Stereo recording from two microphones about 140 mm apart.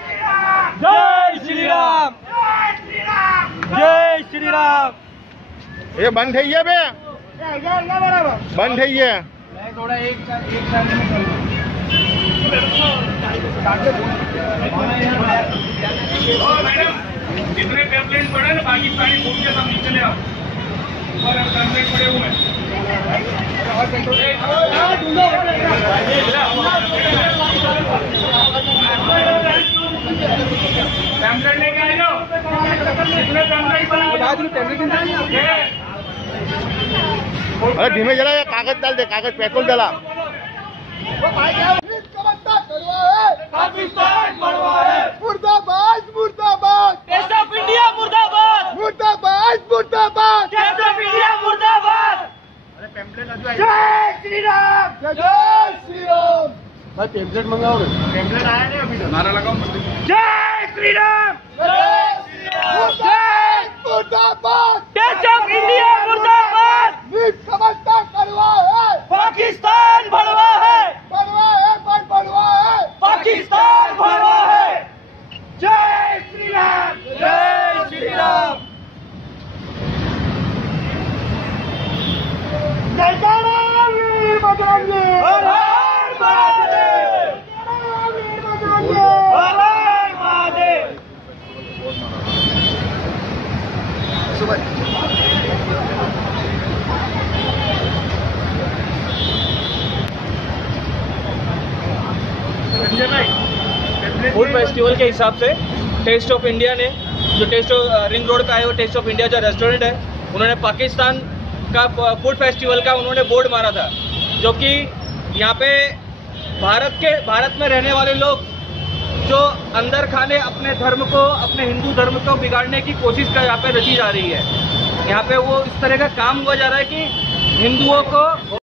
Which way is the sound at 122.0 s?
10° left (ahead or behind).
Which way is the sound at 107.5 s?
Centre (ahead or behind).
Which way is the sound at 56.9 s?
30° right (ahead or behind).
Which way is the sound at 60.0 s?
5° right (ahead or behind).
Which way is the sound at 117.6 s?
5° left (ahead or behind).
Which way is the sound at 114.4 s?
5° right (ahead or behind).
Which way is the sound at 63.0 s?
10° right (ahead or behind).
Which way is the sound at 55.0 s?
20° right (ahead or behind).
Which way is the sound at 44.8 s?
5° right (ahead or behind).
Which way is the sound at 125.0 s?
5° left (ahead or behind).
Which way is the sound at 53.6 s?
10° right (ahead or behind).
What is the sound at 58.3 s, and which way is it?
Speech, 20° left (ahead or behind).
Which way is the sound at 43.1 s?
40° right (ahead or behind).